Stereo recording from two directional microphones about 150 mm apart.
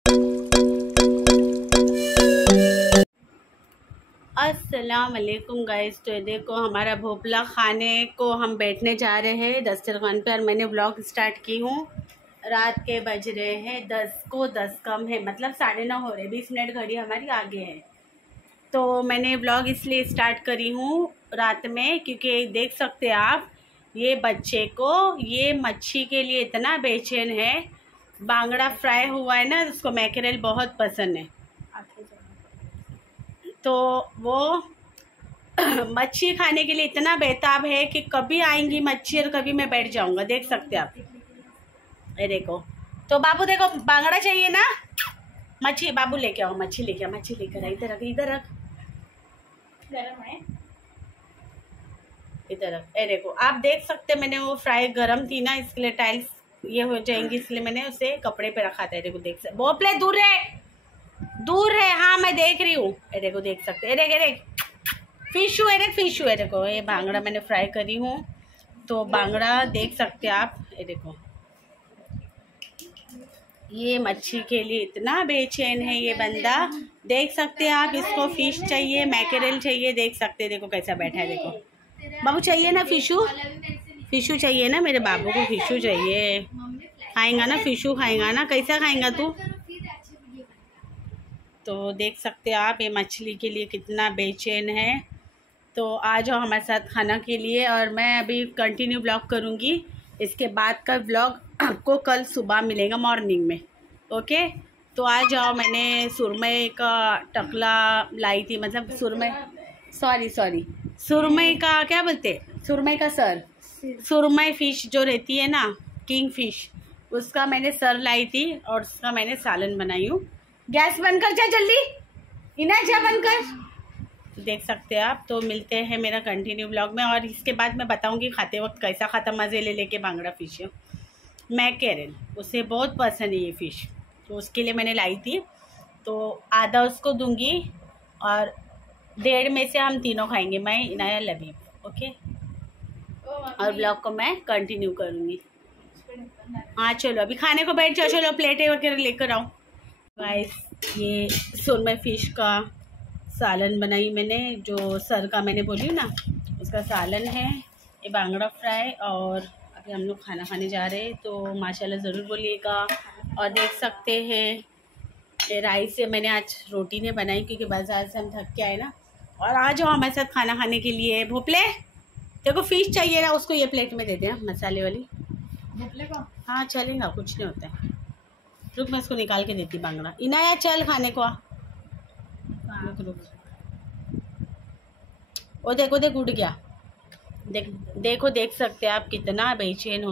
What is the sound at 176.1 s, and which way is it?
A woman's voice, 25° left (ahead or behind).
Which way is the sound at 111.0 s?
Centre (ahead or behind).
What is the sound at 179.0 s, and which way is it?
A woman's voice, 45° left (ahead or behind).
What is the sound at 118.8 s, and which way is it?
A woman's voice, 10° left (ahead or behind).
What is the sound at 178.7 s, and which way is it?
Speech, 30° left (ahead or behind).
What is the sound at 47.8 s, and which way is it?
A woman's voice, 5° left (ahead or behind).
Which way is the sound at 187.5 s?
10° left (ahead or behind).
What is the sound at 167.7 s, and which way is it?
A woman's voice, 25° left (ahead or behind).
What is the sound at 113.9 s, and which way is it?
A woman's voice, 5° right (ahead or behind).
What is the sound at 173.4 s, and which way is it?
A woman's voice, 30° left (ahead or behind).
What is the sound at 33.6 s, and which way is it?
A woman's voice, 5° left (ahead or behind).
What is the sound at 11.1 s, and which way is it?
A woman's voice, centre (ahead or behind).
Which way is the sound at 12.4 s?
10° left (ahead or behind).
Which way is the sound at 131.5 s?
Centre (ahead or behind).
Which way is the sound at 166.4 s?
5° left (ahead or behind).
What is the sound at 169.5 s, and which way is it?
Speech, 5° left (ahead or behind).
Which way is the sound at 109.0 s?
20° right (ahead or behind).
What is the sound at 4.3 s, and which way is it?
A woman's voice, 10° left (ahead or behind).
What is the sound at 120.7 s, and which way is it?
A woman's voice, 10° right (ahead or behind).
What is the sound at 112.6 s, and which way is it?
A woman's voice, 20° right (ahead or behind).